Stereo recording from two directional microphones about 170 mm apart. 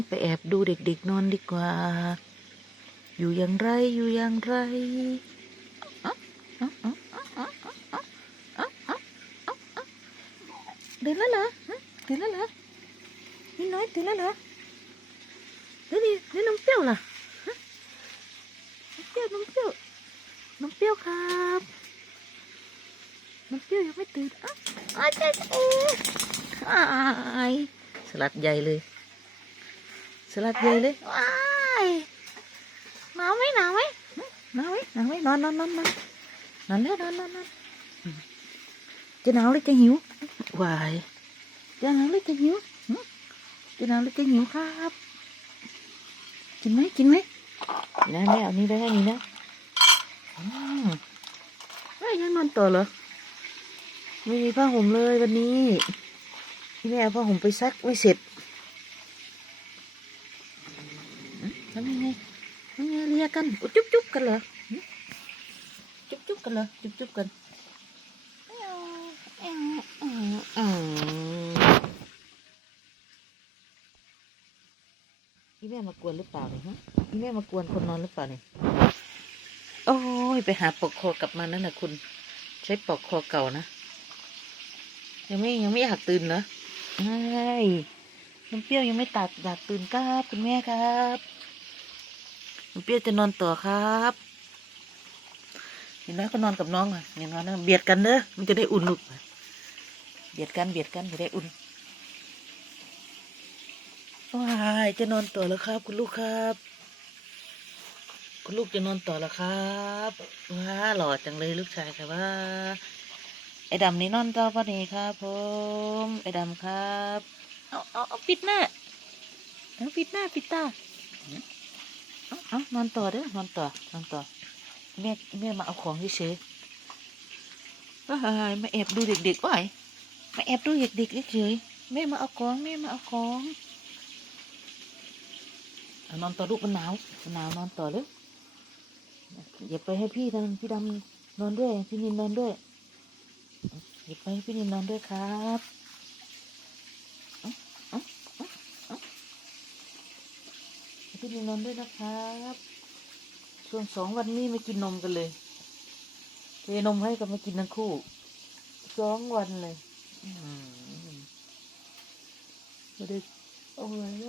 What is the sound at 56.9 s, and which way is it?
Speech, 20° left (ahead or behind).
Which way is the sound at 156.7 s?
10° left (ahead or behind).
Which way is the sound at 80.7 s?
25° right (ahead or behind).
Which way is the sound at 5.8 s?
5° right (ahead or behind).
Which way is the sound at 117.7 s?
Centre (ahead or behind).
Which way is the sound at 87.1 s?
10° right (ahead or behind).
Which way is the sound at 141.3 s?
20° right (ahead or behind).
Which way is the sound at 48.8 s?
30° left (ahead or behind).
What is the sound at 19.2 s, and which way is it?
Speech, 10° right (ahead or behind).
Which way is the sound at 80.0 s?
Centre (ahead or behind).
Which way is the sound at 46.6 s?
15° left (ahead or behind).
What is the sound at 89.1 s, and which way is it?
Frying, 5° right (ahead or behind).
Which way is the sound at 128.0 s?
5° right (ahead or behind).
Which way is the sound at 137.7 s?
15° right (ahead or behind).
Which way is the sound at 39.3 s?
15° left (ahead or behind).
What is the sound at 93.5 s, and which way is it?
Speech, 10° right (ahead or behind).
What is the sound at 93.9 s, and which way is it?
Speech, 10° right (ahead or behind).